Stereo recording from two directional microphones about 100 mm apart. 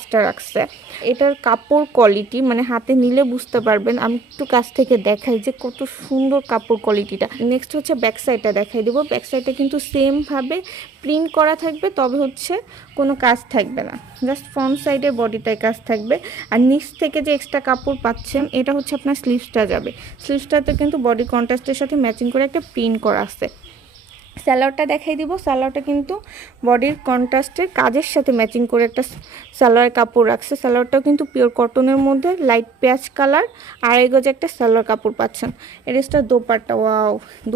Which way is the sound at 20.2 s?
40° right (ahead or behind).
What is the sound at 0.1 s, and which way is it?
A woman's voice, 30° right (ahead or behind).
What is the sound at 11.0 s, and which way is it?
A woman's voice, 45° right (ahead or behind).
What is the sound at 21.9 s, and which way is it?
Speech, 55° right (ahead or behind).